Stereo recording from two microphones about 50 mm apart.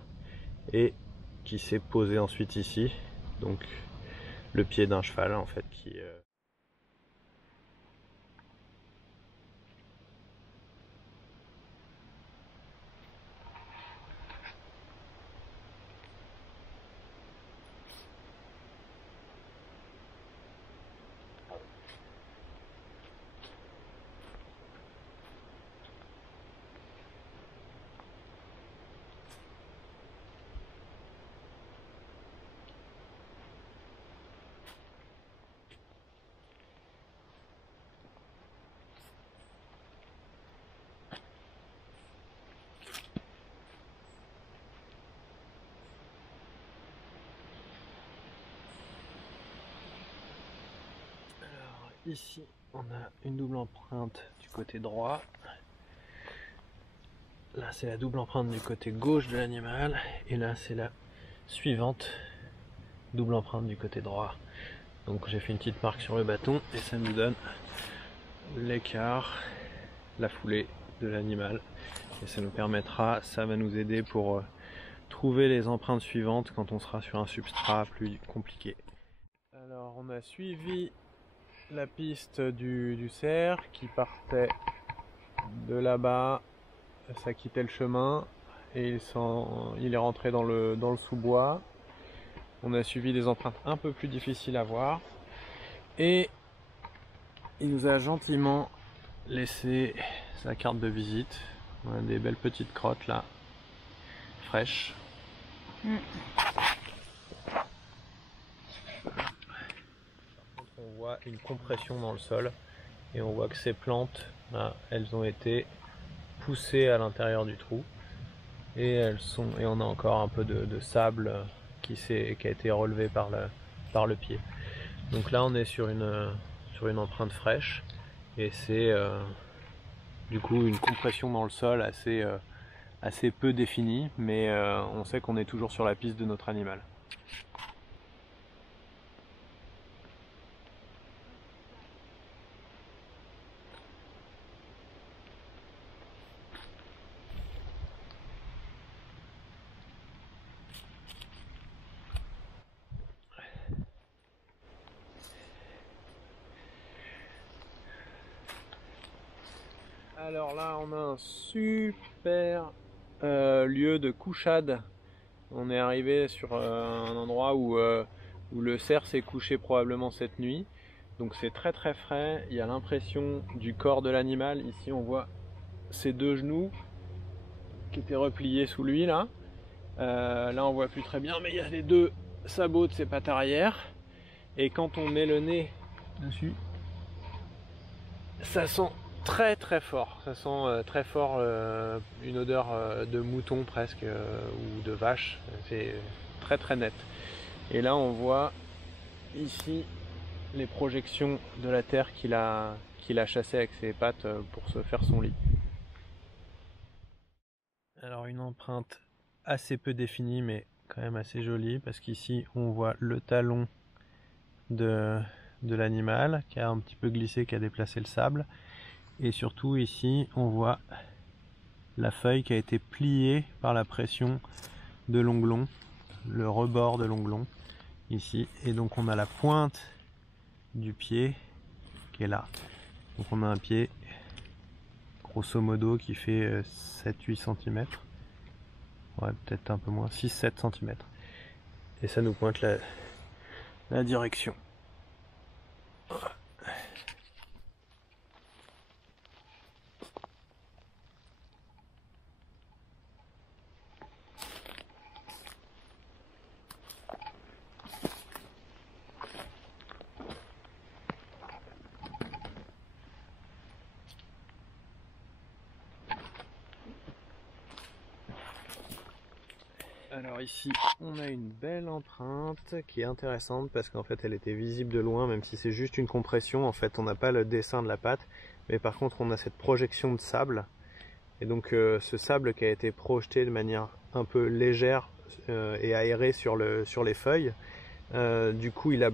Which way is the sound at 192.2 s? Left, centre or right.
Centre.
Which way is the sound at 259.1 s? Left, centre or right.
Left.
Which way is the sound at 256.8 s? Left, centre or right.
Left.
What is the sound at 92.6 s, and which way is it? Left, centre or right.
Speech, centre.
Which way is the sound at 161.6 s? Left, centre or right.
Right.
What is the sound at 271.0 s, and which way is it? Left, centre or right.
Speech, left.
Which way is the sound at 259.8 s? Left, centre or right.
Left.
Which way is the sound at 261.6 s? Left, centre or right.
Left.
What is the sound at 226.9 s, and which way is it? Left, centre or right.
Speech, left.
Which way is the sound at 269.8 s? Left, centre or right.
Centre.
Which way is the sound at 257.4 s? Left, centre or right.
Left.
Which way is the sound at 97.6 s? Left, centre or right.
Right.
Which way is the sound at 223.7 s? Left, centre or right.
Centre.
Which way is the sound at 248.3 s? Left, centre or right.
Centre.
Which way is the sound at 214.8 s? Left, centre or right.
Centre.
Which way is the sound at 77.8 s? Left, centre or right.
Centre.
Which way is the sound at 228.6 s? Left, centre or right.
Left.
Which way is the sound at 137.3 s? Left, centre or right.
Left.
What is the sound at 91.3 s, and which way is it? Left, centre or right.
Speech, right.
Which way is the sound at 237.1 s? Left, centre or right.
Left.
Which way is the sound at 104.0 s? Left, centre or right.
Centre.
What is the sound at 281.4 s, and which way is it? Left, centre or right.
Speech, left.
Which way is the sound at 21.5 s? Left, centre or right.
Left.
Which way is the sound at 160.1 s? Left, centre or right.
Right.